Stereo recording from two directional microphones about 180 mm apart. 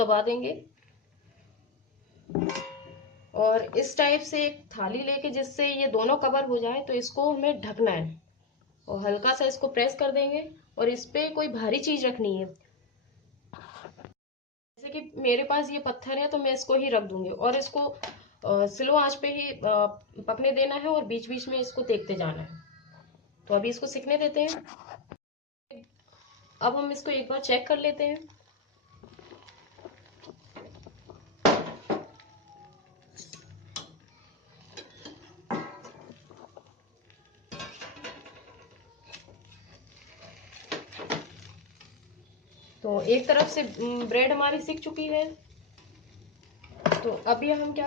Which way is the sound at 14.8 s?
40° left (ahead or behind).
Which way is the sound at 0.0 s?
40° left (ahead or behind).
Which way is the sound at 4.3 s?
45° left (ahead or behind).